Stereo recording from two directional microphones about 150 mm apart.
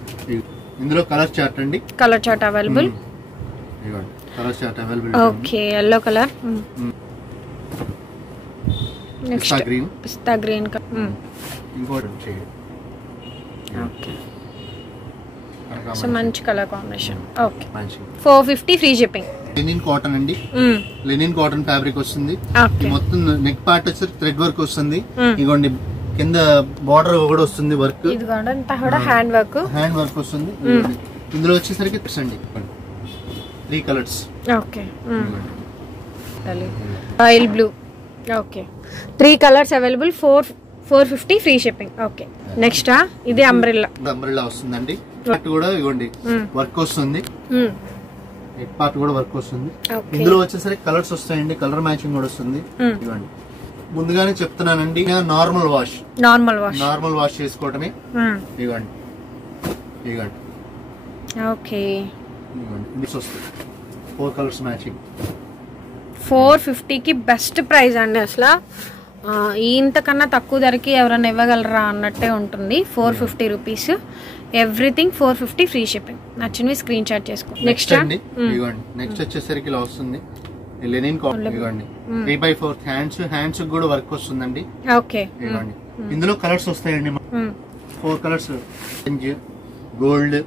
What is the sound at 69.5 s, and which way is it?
Speech, centre (ahead or behind).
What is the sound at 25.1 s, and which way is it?
Speech, centre (ahead or behind).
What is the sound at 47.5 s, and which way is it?
Speech, 10° right (ahead or behind).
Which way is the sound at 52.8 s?
5° right (ahead or behind).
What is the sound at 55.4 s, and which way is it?
Speech, 30° right (ahead or behind).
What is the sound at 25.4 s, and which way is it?
Speech, 25° right (ahead or behind).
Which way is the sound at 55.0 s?
10° right (ahead or behind).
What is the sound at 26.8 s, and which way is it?
Speech, 10° right (ahead or behind).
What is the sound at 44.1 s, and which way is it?
Speech, 30° right (ahead or behind).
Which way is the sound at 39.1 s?
20° left (ahead or behind).